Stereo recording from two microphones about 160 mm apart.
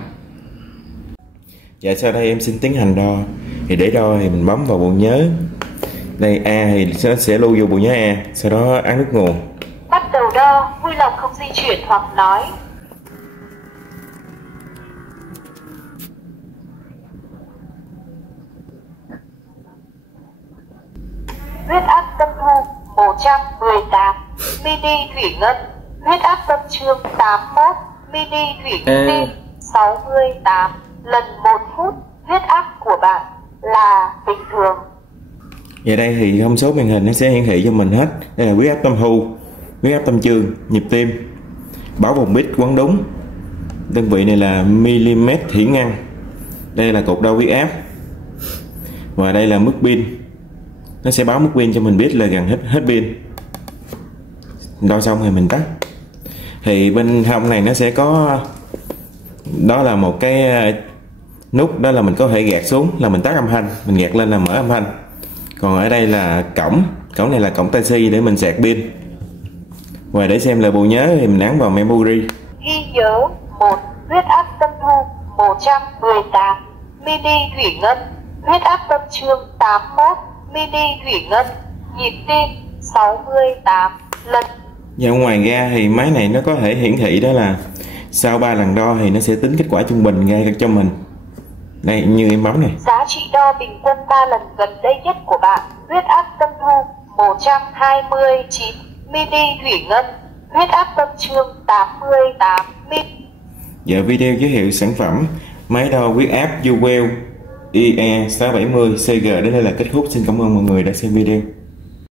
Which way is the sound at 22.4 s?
Centre (ahead or behind).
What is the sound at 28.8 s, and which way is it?
Speech, 10° left (ahead or behind).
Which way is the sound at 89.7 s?
40° left (ahead or behind).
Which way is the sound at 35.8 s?
50° left (ahead or behind).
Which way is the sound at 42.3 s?
45° left (ahead or behind).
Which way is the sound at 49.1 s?
40° left (ahead or behind).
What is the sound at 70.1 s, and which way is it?
A man's voice, 40° left (ahead or behind).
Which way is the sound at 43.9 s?
45° left (ahead or behind).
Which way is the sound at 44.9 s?
40° left (ahead or behind).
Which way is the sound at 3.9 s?
40° left (ahead or behind).